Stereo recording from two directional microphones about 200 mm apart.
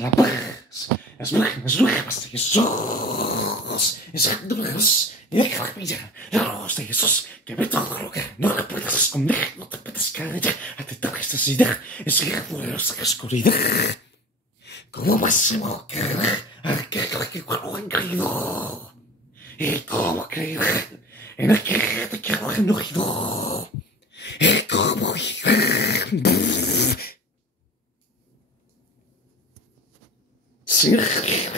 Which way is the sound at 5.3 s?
25° left (ahead or behind).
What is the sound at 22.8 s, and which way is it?
Speech, 20° left (ahead or behind).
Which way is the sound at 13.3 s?
45° left (ahead or behind).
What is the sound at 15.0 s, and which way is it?
Speech, 45° left (ahead or behind).